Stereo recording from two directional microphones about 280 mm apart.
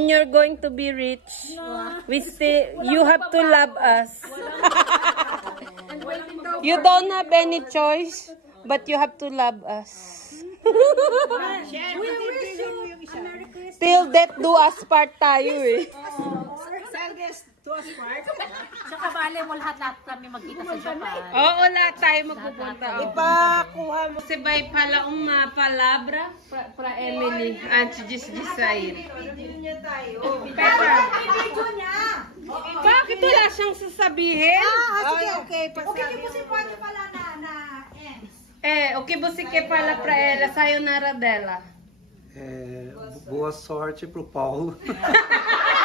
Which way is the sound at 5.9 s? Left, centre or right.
Centre.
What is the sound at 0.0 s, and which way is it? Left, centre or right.
A woman's voice, right.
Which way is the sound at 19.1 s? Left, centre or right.
Centre.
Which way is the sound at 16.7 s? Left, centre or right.
Right.